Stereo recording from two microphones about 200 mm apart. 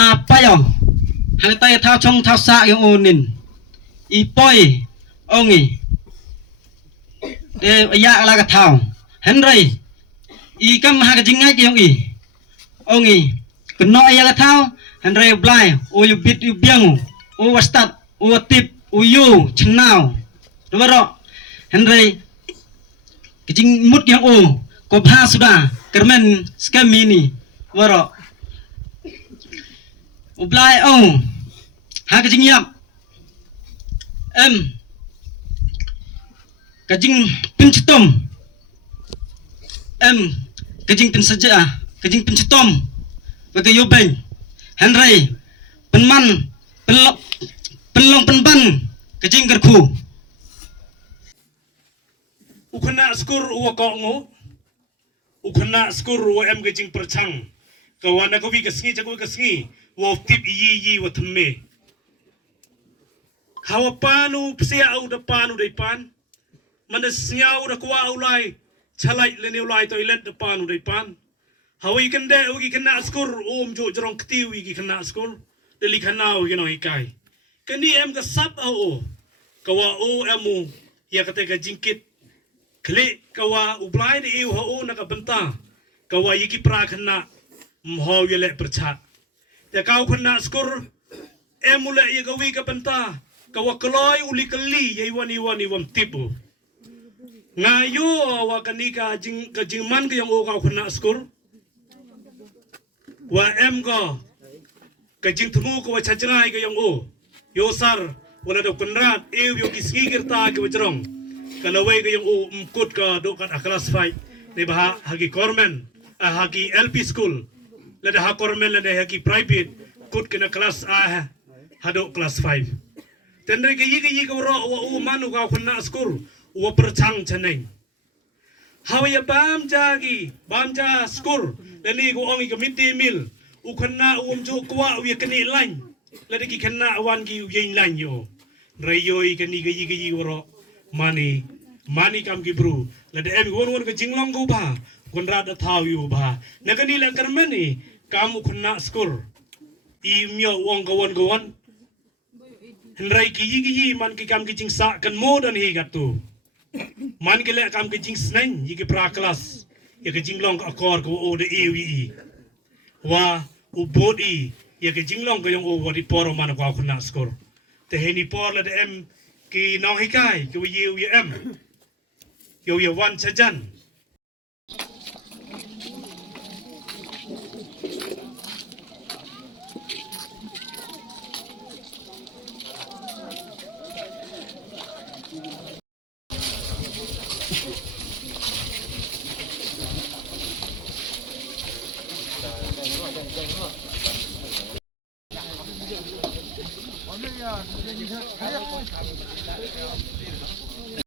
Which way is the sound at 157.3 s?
35° left (ahead or behind).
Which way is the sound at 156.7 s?
45° left (ahead or behind).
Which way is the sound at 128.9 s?
35° left (ahead or behind).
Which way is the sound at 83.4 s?
40° left (ahead or behind).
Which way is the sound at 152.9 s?
30° left (ahead or behind).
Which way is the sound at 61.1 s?
40° left (ahead or behind).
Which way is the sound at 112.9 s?
40° left (ahead or behind).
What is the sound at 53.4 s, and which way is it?
A man's voice, 50° left (ahead or behind).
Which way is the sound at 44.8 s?
45° left (ahead or behind).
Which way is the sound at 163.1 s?
30° left (ahead or behind).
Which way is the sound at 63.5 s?
40° left (ahead or behind).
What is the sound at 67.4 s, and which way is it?
A man's voice, 40° left (ahead or behind).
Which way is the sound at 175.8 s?
Centre (ahead or behind).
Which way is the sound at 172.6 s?
35° left (ahead or behind).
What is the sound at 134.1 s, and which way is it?
A man's voice, 35° left (ahead or behind).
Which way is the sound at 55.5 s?
45° left (ahead or behind).